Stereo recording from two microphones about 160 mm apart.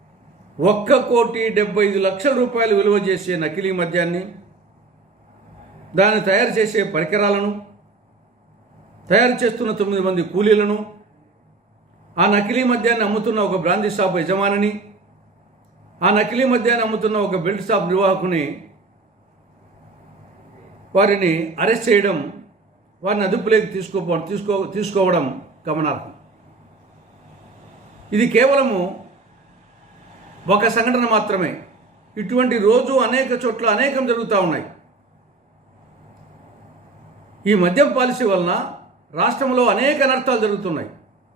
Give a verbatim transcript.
ఒక్క కోటి డెబ్బై ఐదు లక్షల రూపాయలు విలువ చేసే నకిలీ మద్యాన్ని, దాన్ని తయారు చేసే పరికరాలను, తయారు చేస్తున్న తొమ్మిది మంది కూలీలను, ఆ నకిలీ మద్యాన్ని అమ్ముతున్న ఒక బ్రాందీ షాప్ యజమానిని, ఆ నకిలీ మద్యాన్ని అమ్ముతున్న ఒక బెల్ట్ షాప్ నిర్వాహకుని వారిని అరెస్ట్ చేయడం, వారిని అదుపులోకి తీసుకో తీసుకో తీసుకోవడం గమనార్హం. ఇది కేవలము ఒక సంఘటన మాత్రమే. ఇటువంటి రోజు అనేక చోట్ల అనేకం జరుగుతూ ఉన్నాయి. ఈ మద్యం పాలసీ వలన రాష్ట్రంలో అనేక అనర్థాలు జరుగుతున్నాయి.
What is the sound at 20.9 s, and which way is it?
A man's voice, 45° right (ahead or behind).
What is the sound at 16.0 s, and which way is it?
A man's voice, 45° right (ahead or behind).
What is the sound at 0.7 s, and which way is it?
A man's voice, 45° right (ahead or behind).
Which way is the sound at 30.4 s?
45° right (ahead or behind).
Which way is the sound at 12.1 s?
45° right (ahead or behind).